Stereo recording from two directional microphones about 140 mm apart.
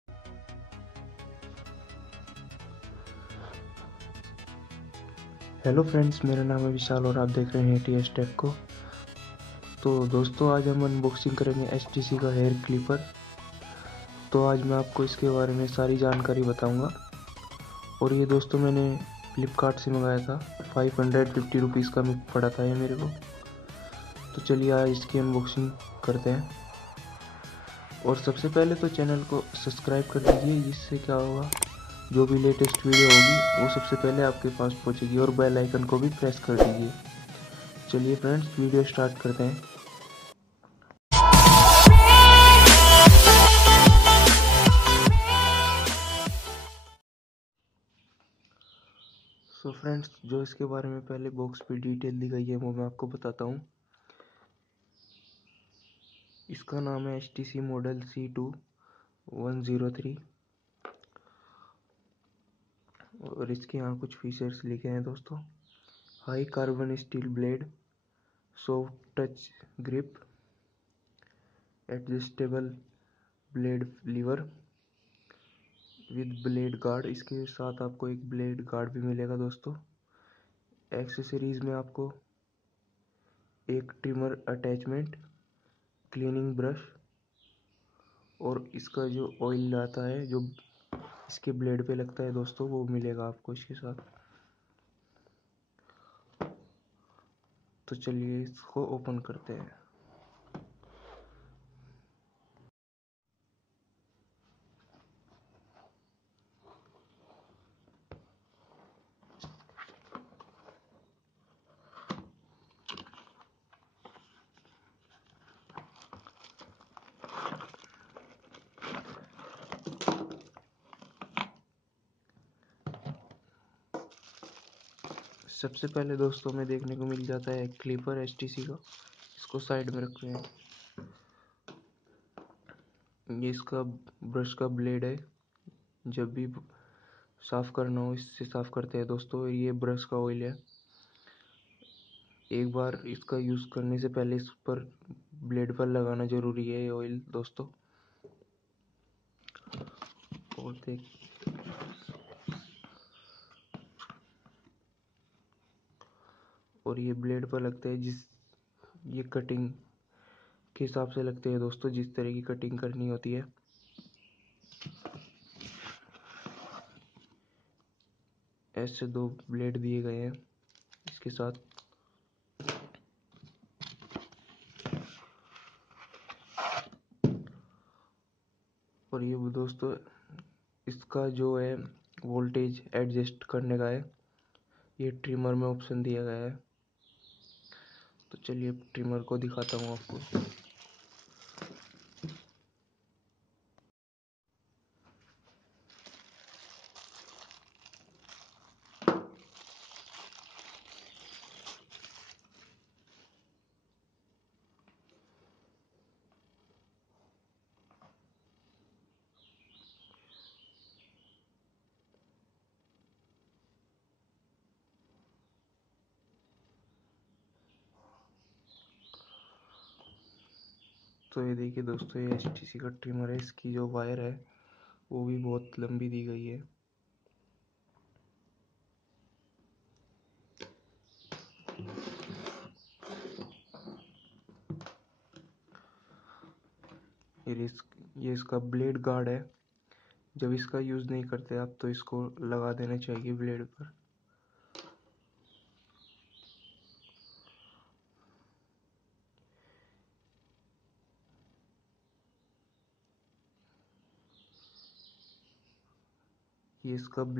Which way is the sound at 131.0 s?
20° left (ahead or behind).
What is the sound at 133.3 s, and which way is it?
Speech, 15° left (ahead or behind).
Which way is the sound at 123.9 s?
5° right (ahead or behind).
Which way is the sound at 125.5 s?
15° left (ahead or behind).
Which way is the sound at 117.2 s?
Centre (ahead or behind).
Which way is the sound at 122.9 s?
45° right (ahead or behind).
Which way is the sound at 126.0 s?
10° left (ahead or behind).